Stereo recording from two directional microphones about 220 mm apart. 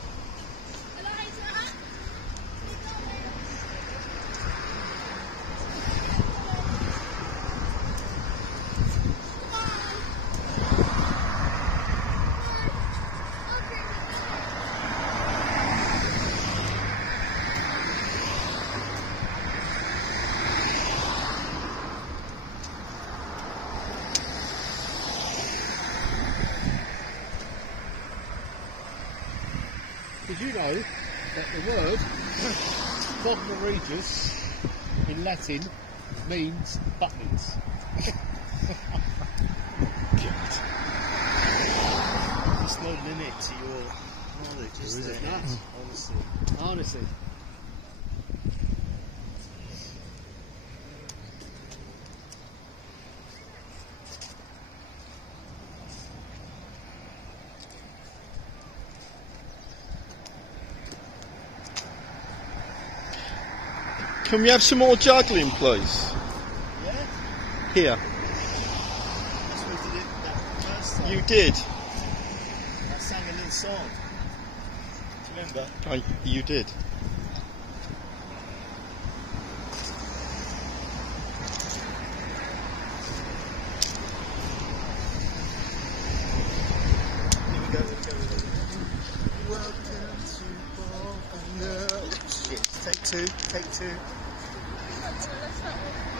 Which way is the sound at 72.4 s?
45° left (ahead or behind).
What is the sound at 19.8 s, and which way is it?
Vehicle, 50° left (ahead or behind).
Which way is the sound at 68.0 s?
45° left (ahead or behind).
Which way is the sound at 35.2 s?
40° right (ahead or behind).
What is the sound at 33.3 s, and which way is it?
Speech, 40° right (ahead or behind).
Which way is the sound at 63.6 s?
50° left (ahead or behind).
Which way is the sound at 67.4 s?
55° left (ahead or behind).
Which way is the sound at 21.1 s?
20° left (ahead or behind).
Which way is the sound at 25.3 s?
40° left (ahead or behind).